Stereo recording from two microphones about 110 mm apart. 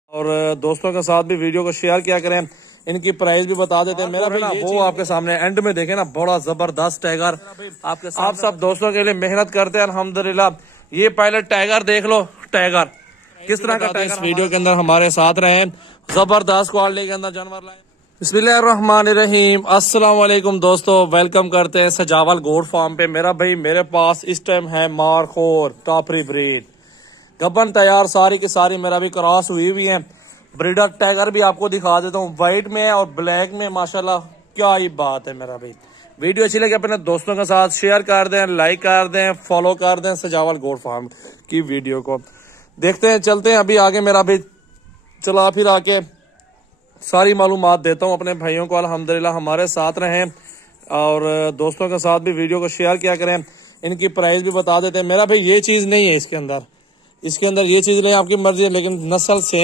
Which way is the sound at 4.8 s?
30° left (ahead or behind).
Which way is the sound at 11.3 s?
Centre (ahead or behind).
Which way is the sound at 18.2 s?
30° left (ahead or behind).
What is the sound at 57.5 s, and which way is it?
Speech, 60° left (ahead or behind).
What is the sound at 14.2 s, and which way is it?
Speech, 85° left.